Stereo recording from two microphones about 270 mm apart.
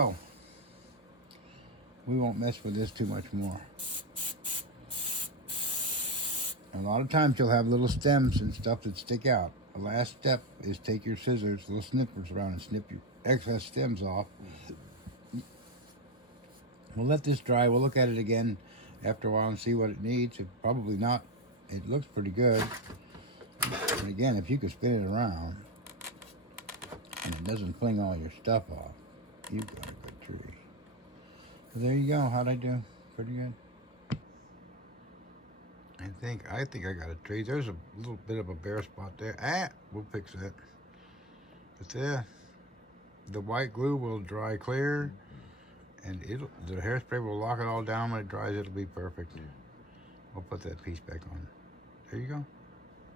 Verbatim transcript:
Oh, we won't mess with this too much more. A lot of times you'll have little stems and stuff that stick out. The last step is take your scissors, little snippers around, and snip your excess stems off. We'll let this dry. We'll look at it again after a while and see what it needs. It probably not. It looks pretty good. And again, if you could spin it around and it doesn't fling all your stuff off, you've got a good tree. So there you go. How'd I do? Pretty good. I think I think I got a tree. There's a little bit of a bare spot there. Ah, we'll fix that. But there, the white glue will dry clear, and it'll the hairspray will lock it all down. When it dries, it'll be perfect. We'll put that piece back on. There you go.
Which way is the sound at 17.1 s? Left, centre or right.
Centre.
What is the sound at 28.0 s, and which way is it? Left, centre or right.
Speech, centre.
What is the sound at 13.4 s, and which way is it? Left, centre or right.
Speech, right.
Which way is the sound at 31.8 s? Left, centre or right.
Right.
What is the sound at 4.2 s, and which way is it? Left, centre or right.
Spray, centre.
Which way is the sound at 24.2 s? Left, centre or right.
Centre.